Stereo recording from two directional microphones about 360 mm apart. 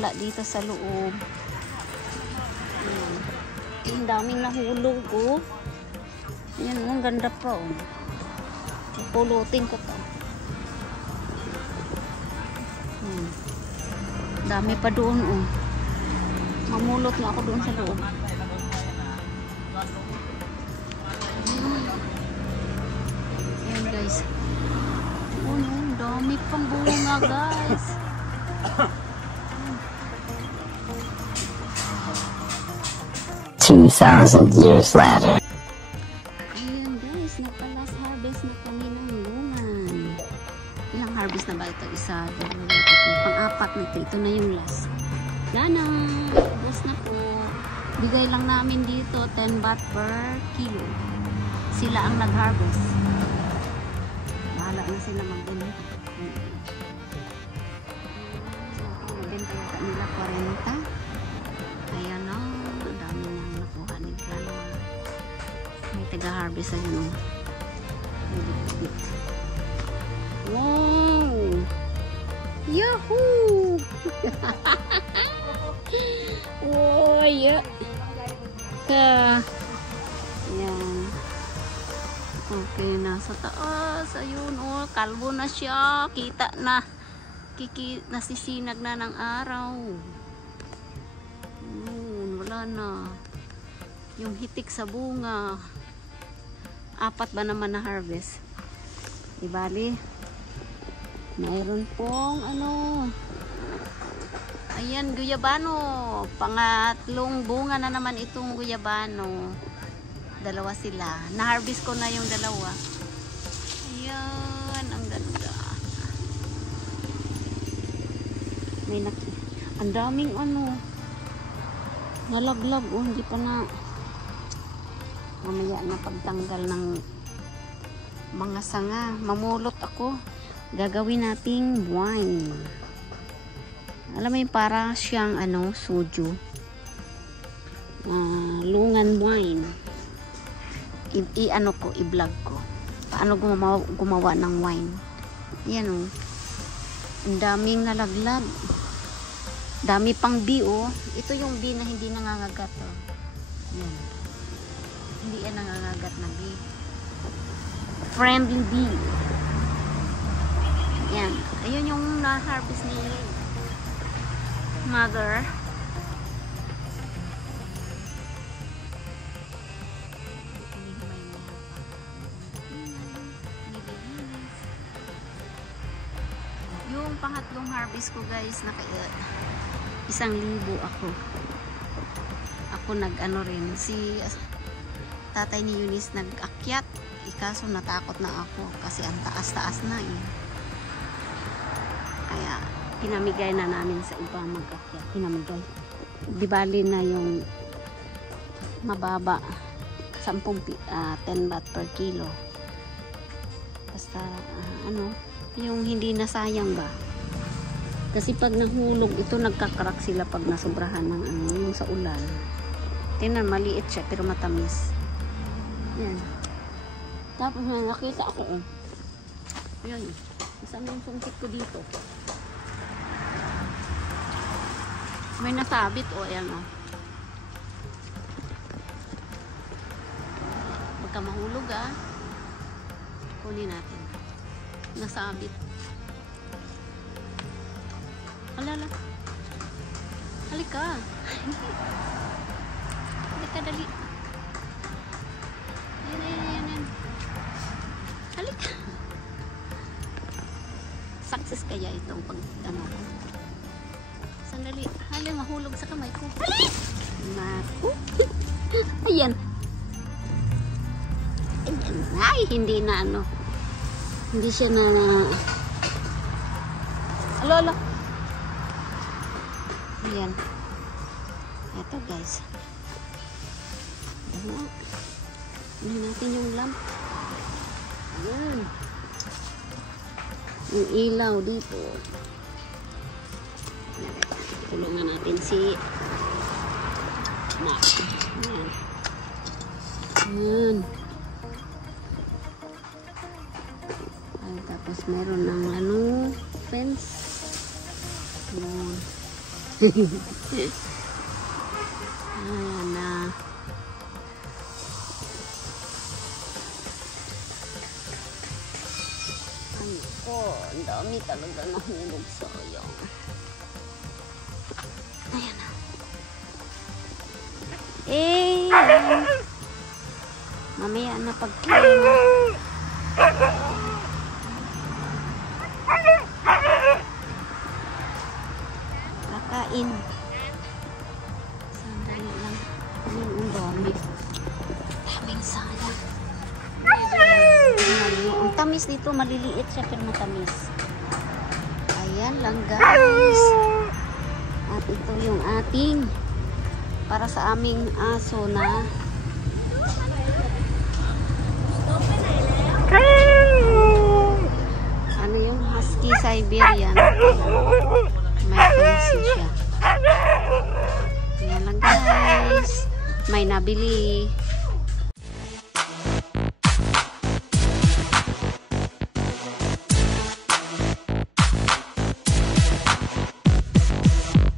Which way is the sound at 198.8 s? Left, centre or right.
Centre.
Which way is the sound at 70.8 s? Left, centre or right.
Centre.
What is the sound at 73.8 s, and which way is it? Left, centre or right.
Music, centre.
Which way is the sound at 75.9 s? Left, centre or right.
Centre.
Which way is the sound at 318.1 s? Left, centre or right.
Centre.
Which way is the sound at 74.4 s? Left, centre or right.
Centre.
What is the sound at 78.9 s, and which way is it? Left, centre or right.
Speech, centre.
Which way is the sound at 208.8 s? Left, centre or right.
Right.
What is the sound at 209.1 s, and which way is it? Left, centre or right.
Speech, centre.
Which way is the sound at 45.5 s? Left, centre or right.
Centre.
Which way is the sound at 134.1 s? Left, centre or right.
Centre.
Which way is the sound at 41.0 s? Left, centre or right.
Centre.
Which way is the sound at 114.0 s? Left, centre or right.
Centre.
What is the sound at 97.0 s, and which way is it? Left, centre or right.
Speech, centre.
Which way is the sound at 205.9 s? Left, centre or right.
Centre.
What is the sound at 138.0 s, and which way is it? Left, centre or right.
Music, centre.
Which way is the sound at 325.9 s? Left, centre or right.
Centre.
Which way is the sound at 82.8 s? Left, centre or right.
Centre.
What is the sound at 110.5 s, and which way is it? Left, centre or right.
Speech, centre.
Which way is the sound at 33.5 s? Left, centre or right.
Centre.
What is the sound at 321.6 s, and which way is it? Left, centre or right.
Speech, centre.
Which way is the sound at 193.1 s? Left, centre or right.
Centre.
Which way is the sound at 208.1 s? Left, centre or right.
Centre.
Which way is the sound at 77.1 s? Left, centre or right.
Centre.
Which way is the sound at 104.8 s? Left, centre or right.
Centre.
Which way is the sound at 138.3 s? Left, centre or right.
Right.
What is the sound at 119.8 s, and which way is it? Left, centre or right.
Speech, centre.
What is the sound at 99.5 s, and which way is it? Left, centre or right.
Speech, centre.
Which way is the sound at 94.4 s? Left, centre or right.
Centre.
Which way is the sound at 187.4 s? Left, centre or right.
Centre.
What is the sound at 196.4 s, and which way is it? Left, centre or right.
Speech, centre.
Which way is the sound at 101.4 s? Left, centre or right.
Centre.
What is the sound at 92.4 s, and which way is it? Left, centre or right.
Speech, centre.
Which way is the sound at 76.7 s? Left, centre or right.
Right.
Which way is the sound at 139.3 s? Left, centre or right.
Centre.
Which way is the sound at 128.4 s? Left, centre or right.
Centre.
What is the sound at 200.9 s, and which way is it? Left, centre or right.
Speech, centre.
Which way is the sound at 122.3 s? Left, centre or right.
Centre.